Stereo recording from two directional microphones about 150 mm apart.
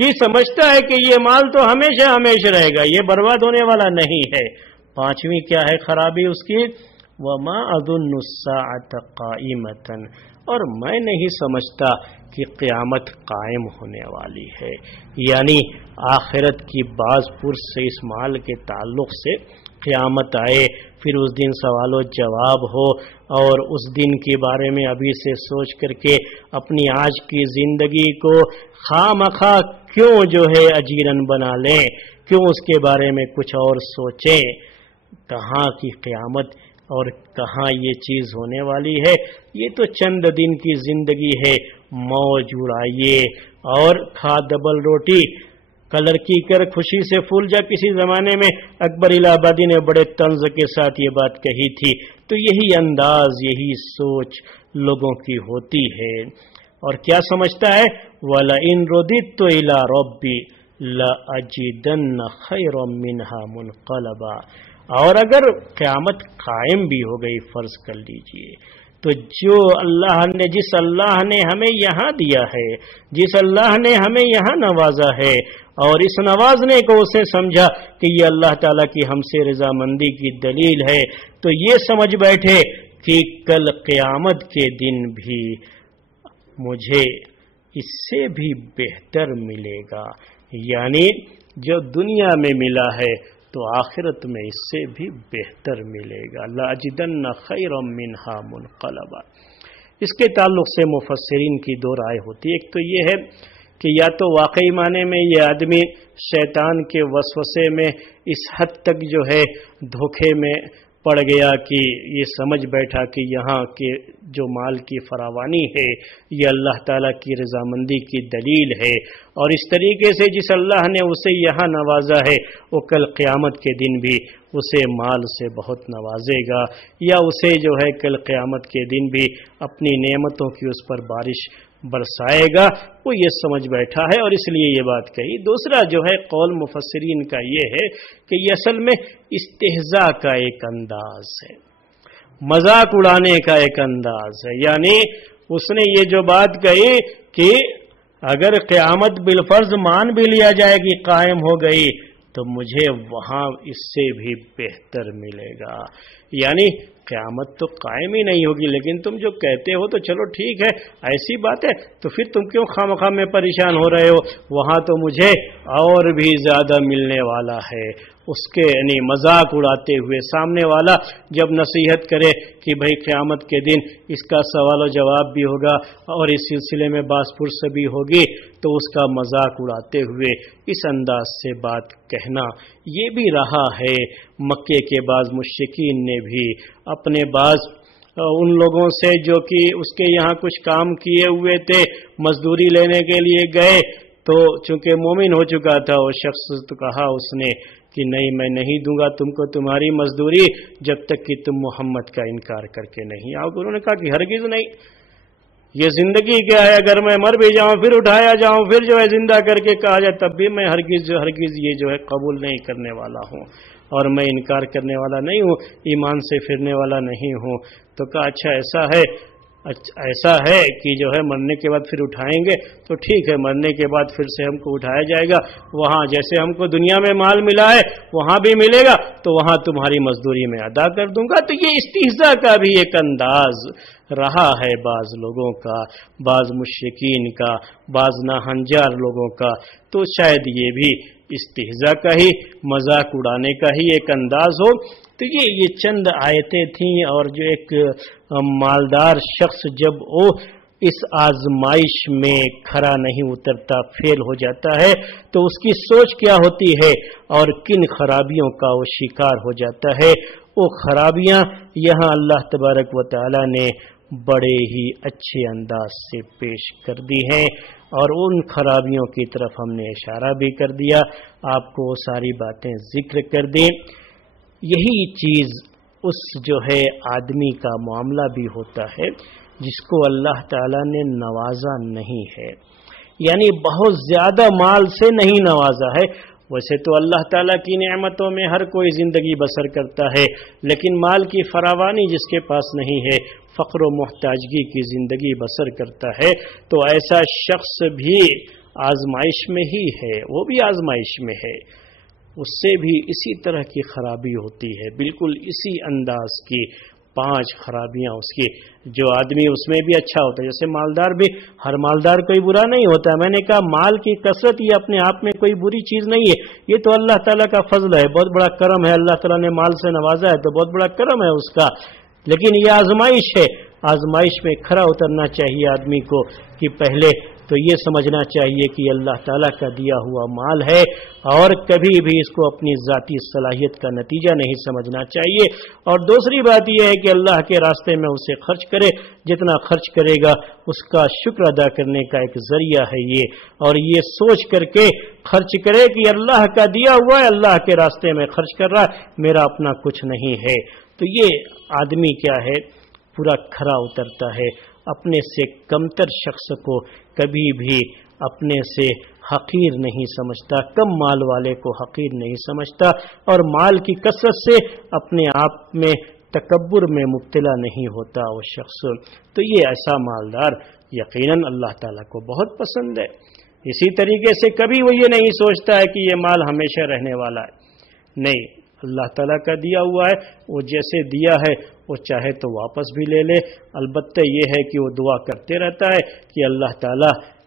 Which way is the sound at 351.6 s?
20° right (ahead or behind).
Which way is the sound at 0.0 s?
20° right (ahead or behind).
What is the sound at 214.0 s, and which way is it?
A man's voice, 15° right (ahead or behind).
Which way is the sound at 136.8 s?
10° right (ahead or behind).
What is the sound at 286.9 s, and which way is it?
A man's voice, 5° right (ahead or behind).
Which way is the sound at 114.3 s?
10° right (ahead or behind).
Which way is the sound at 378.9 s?
20° right (ahead or behind).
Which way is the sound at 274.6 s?
20° right (ahead or behind).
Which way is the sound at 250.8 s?
25° right (ahead or behind).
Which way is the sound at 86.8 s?
25° right (ahead or behind).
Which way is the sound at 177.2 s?
10° right (ahead or behind).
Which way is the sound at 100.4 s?
15° right (ahead or behind).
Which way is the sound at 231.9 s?
Centre (ahead or behind).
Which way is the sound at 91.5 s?
15° right (ahead or behind).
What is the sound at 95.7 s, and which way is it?
A man's voice, 15° right (ahead or behind).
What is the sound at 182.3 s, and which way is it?
A man's voice, 10° right (ahead or behind).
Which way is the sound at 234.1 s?
10° right (ahead or behind).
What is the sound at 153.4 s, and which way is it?
A man's voice, centre (ahead or behind).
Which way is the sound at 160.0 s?
10° right (ahead or behind).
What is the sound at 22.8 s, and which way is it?
A man's voice, 30° right (ahead or behind).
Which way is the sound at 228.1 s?
10° right (ahead or behind).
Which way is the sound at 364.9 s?
20° right (ahead or behind).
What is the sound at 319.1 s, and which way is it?
A man's voice, 20° right (ahead or behind).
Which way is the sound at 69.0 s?
25° right (ahead or behind).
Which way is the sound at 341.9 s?
20° right (ahead or behind).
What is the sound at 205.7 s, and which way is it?
A man's voice, 15° right (ahead or behind).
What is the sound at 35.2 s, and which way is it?
A man's voice, 25° right (ahead or behind).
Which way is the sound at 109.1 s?
15° right (ahead or behind).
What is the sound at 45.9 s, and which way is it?
A man's voice, 30° right (ahead or behind).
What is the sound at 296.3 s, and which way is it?
Speech, 20° right (ahead or behind).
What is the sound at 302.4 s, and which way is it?
Speech, 20° right (ahead or behind).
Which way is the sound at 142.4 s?
10° right (ahead or behind).